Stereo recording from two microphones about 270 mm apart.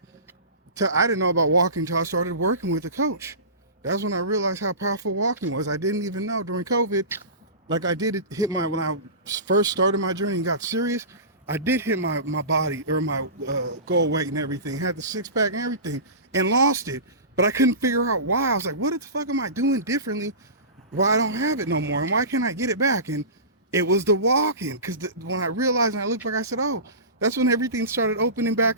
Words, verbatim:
I didn't know about walking until I started working with a coach. That's when I realized how powerful walking was. I didn't even know during COVID, like I did hit my, when I first started my journey and got serious, I did hit my, my body or my uh, goal weight and everything, had the six pack and everything and lost it. But I couldn't figure out why. I was like, what the fuck am I doing differently? Why I don't have it no more? And why can't I get it back? And it was the walking. Because when I realized and I looked back, I said, oh, that's when everything started opening back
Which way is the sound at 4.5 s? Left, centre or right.
Centre.